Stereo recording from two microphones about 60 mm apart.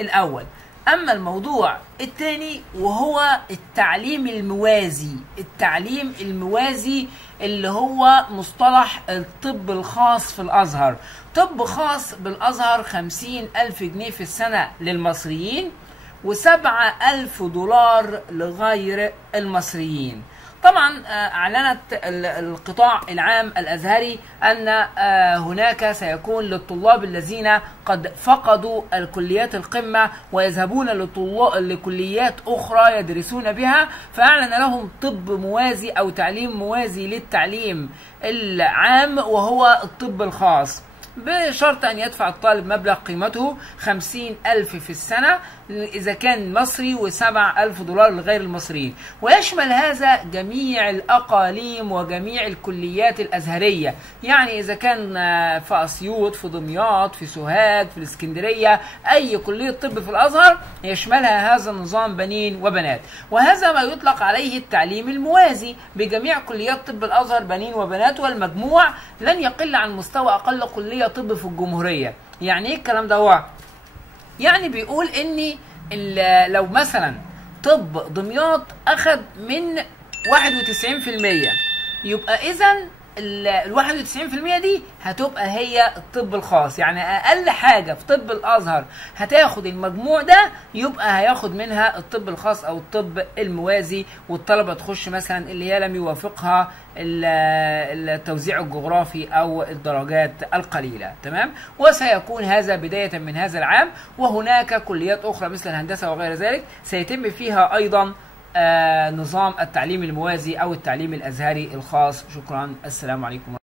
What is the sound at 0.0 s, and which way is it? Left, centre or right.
Speech, centre.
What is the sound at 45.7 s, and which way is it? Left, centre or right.
Speech, centre.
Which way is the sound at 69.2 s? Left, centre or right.
Centre.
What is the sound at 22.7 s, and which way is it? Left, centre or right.
Speech, centre.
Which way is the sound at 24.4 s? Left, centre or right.
Centre.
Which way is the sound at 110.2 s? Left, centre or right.
Centre.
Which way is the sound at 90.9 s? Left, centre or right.
Centre.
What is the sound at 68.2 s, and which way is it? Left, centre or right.
Speech, centre.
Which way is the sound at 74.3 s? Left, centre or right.
Centre.